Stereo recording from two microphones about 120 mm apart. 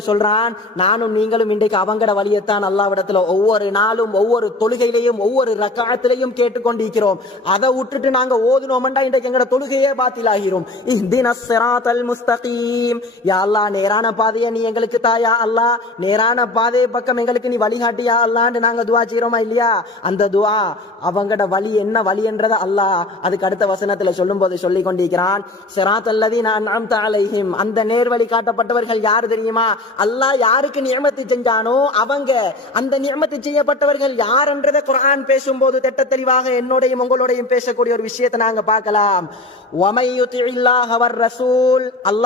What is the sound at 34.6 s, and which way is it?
A man's voice, 75° left (ahead or behind).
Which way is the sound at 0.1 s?
40° left (ahead or behind).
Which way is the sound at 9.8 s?
45° left (ahead or behind).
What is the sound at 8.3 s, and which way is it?
A man's voice, 30° left (ahead or behind).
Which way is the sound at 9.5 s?
30° left (ahead or behind).